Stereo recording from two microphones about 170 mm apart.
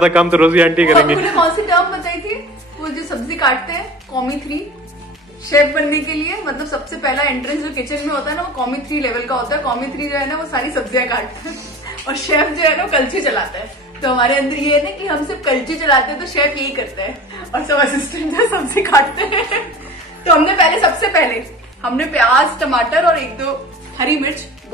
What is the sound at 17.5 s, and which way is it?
A woman's voice, 20° left (ahead or behind).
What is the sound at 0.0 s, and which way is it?
A man's voice, 5° right (ahead or behind).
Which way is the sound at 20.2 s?
30° left (ahead or behind).